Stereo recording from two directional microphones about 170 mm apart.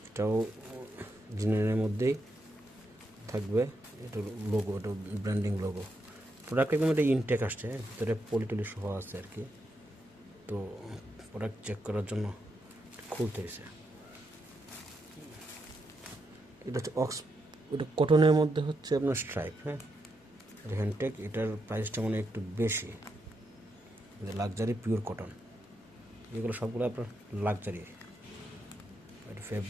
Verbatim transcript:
এটাও জিনের মধ্যেই থাকবে, এটা লোগো, এটা ব্র্যান্ডিং লোগো। প্রোডাক্ট একদম এটা ইনটেক আসছে, ভিতরে পলিটলি সহ আছে আর কি। তো প্রোডাক্ট চেক করার জন্য খুলতে হয়েছে। এটা হচ্ছে অক্স, এটা কটনের মধ্যে হচ্ছে আপনার স্ট্রাইপ, হ্যাঁ হ্যান্ডটেক। এটার প্রাইসটা মানে একটু বেশি, লাক্সারি পিওর কটন, এগুলো সবগুলো আপনার লাক্সারি। এটা ফেব্রিক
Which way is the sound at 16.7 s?
15° right (ahead or behind).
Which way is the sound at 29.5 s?
15° right (ahead or behind).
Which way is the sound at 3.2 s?
15° right (ahead or behind).